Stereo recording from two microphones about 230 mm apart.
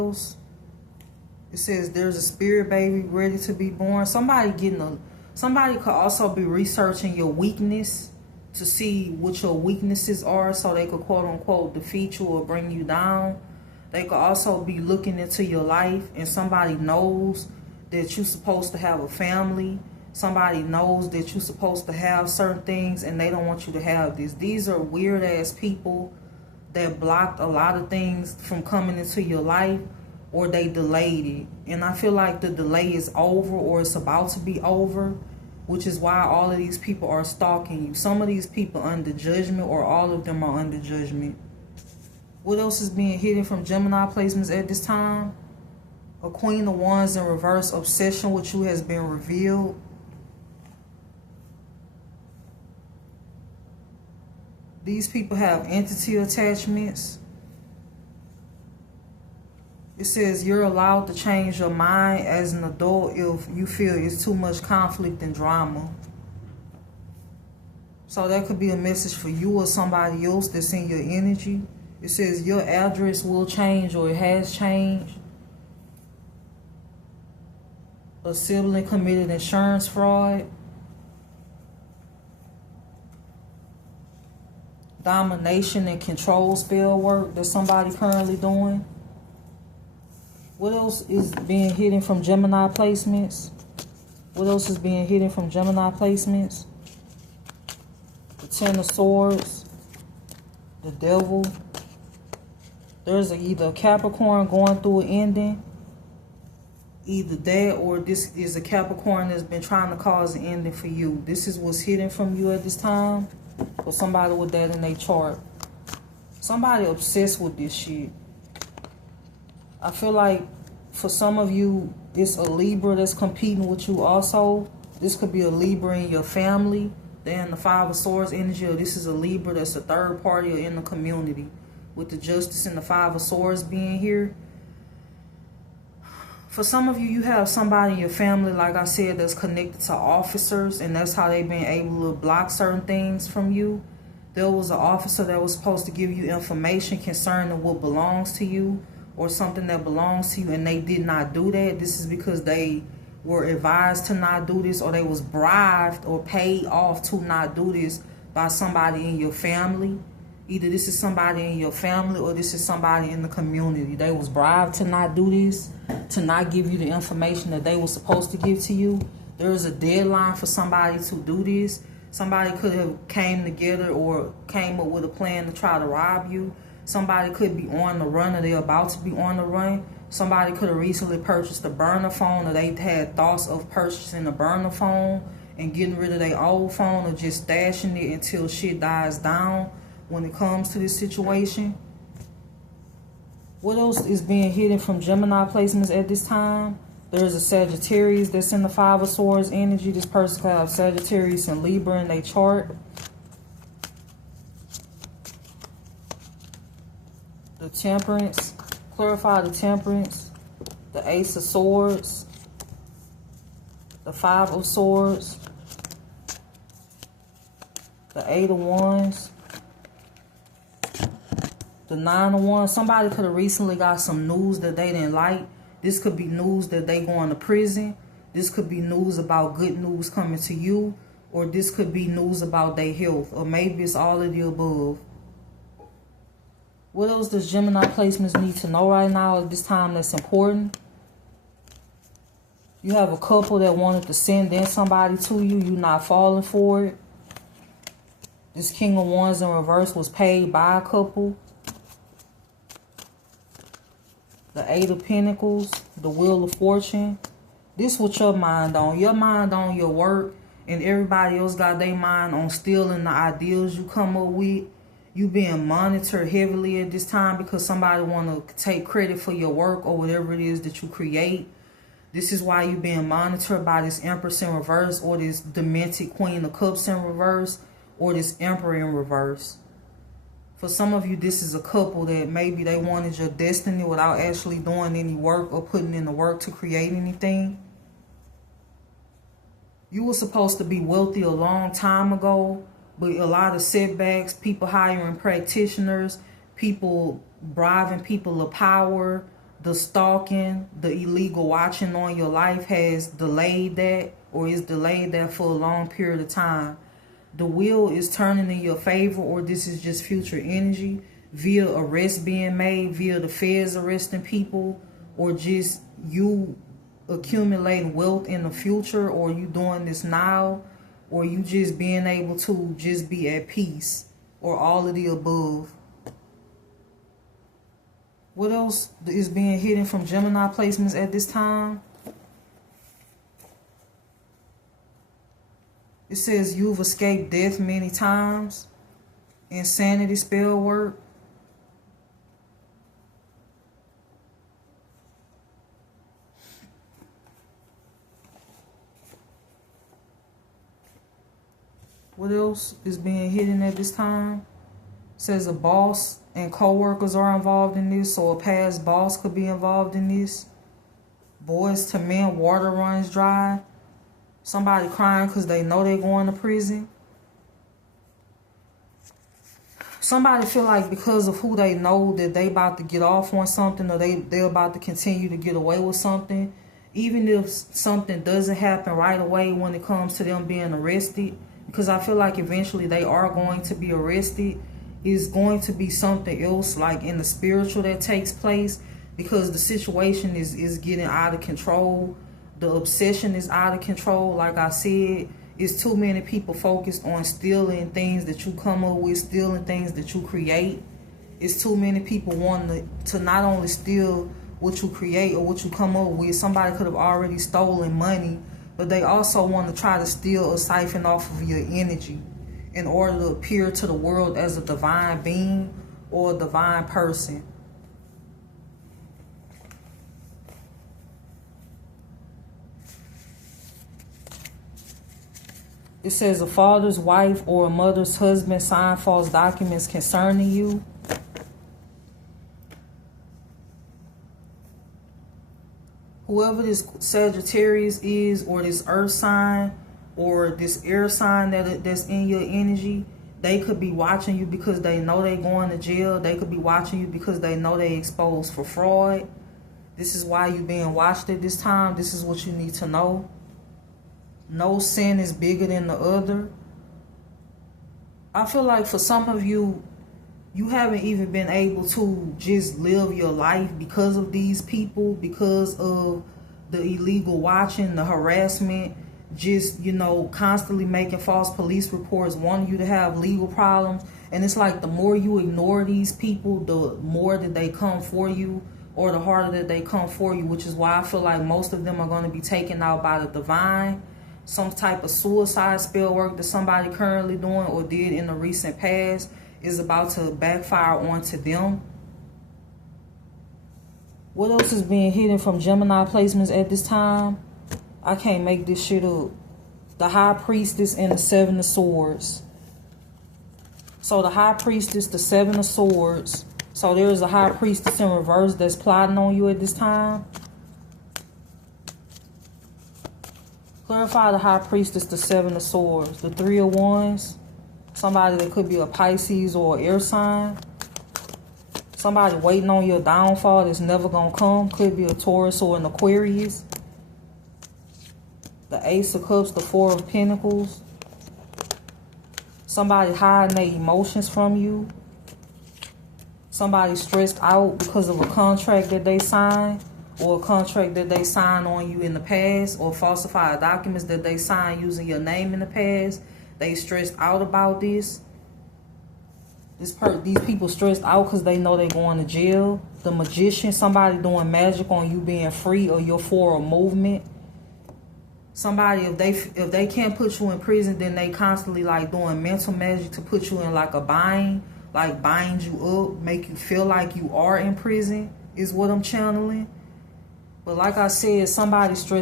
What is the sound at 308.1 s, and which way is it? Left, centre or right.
Speech, left.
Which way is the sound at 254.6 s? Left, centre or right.
Left.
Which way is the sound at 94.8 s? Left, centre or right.
Left.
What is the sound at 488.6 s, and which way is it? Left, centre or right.
A woman's voice, left.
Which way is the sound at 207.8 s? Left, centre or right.
Left.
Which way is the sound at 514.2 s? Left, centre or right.
Left.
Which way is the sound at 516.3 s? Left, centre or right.
Left.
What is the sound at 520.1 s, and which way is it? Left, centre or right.
Speech, left.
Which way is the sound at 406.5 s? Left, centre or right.
Left.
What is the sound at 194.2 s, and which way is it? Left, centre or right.
A woman's voice, left.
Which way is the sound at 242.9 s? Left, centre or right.
Left.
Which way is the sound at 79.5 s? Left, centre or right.
Left.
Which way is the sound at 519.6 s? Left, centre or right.
Left.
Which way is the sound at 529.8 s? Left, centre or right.
Left.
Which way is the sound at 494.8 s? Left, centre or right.
Left.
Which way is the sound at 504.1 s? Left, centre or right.
Left.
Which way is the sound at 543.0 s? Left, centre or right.
Left.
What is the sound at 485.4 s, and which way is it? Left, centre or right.
A woman's voice, left.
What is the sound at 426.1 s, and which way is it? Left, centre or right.
Speech, left.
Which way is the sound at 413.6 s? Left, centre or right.
Left.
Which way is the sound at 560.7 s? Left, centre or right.
Left.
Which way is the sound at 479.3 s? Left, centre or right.
Left.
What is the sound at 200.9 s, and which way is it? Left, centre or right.
A woman's voice, left.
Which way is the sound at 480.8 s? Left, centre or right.
Left.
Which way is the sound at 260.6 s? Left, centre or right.
Left.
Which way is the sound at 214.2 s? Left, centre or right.
Left.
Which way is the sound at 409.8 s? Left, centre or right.
Left.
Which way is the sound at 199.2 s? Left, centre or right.
Left.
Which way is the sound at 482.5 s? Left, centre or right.
Left.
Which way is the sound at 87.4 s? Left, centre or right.
Left.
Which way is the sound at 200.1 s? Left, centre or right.
Left.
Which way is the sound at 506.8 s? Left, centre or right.
Left.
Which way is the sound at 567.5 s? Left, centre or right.
Left.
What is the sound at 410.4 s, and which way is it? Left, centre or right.
Speech, left.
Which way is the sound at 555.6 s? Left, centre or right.
Left.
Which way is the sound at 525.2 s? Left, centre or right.
Left.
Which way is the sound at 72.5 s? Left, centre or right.
Left.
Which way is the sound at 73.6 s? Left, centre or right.
Left.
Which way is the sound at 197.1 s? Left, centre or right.
Left.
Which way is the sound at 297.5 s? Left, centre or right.
Left.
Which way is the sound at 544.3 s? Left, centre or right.
Left.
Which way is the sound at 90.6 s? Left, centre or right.
Left.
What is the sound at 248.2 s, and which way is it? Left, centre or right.
Speech, left.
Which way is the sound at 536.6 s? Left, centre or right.
Left.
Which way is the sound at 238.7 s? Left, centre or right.
Left.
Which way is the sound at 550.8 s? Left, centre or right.
Left.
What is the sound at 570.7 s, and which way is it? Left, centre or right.
Speech, left.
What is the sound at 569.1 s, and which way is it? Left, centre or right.
Speech, left.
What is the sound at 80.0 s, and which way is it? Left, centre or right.
Speech, left.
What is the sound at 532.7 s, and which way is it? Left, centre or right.
A woman's voice, left.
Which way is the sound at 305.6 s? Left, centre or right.
Left.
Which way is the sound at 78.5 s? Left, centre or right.
Left.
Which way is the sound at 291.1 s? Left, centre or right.
Left.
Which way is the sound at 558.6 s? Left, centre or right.
Left.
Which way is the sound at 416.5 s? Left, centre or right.
Left.